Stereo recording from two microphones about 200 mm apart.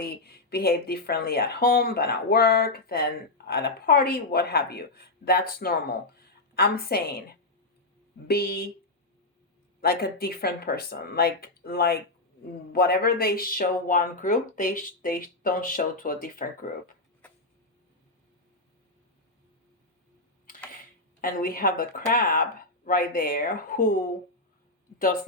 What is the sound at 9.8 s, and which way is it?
Speech, 50° left (ahead or behind).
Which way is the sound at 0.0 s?
50° left (ahead or behind).